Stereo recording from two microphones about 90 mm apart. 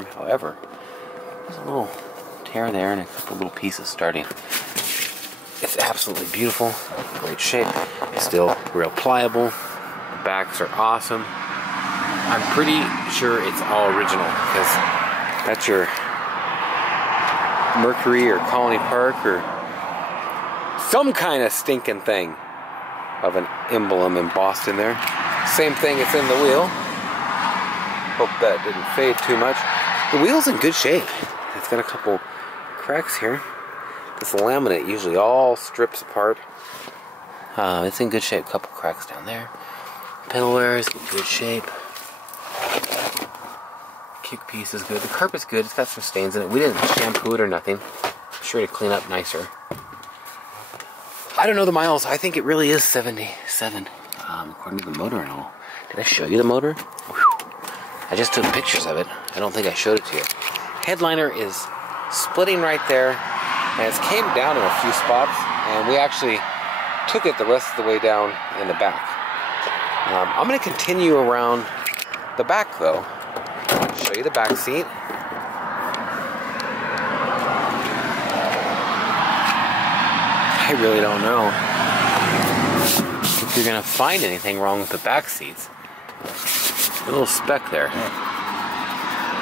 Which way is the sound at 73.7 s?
15° left (ahead or behind).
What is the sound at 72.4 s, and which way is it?
Speech, 5° left (ahead or behind).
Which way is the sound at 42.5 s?
10° left (ahead or behind).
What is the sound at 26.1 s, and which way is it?
Vehicle, 15° left (ahead or behind).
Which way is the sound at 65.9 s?
5° right (ahead or behind).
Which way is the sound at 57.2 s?
Centre (ahead or behind).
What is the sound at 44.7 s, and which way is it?
Speech, 20° left (ahead or behind).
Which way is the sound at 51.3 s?
5° left (ahead or behind).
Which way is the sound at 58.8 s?
Centre (ahead or behind).